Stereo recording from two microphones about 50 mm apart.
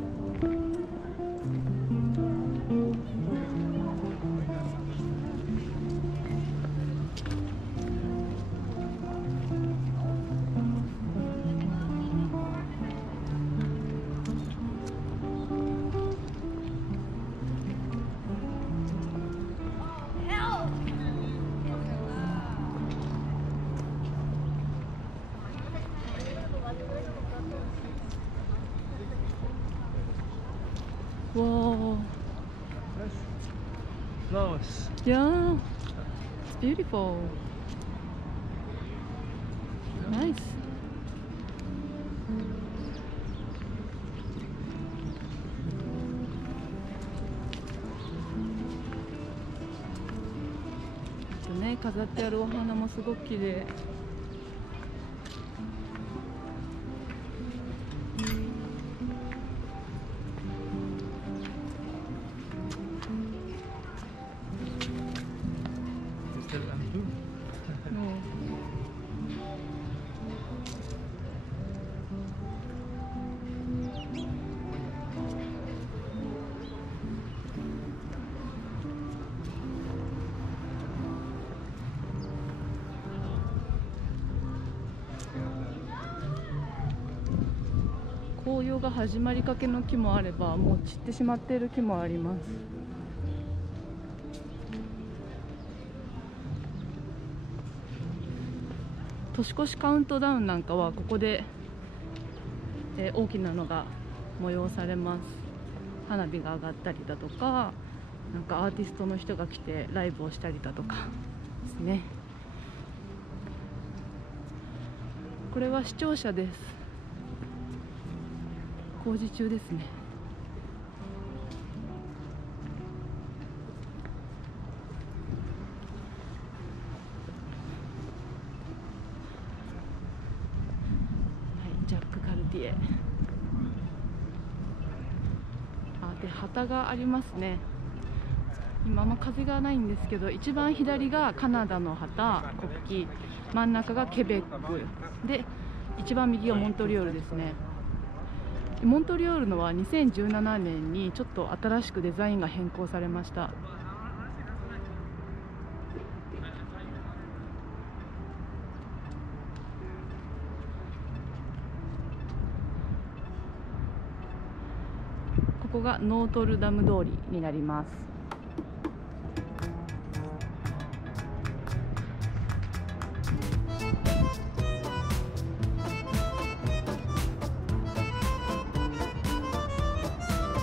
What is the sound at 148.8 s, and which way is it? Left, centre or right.
Speech, left.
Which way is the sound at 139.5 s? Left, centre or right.
Left.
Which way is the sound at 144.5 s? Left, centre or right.
Left.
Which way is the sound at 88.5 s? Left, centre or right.
Left.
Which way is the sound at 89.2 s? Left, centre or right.
Left.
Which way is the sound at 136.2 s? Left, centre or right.
Left.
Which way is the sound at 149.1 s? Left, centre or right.
Left.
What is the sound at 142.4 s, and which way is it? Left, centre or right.
Speech, left.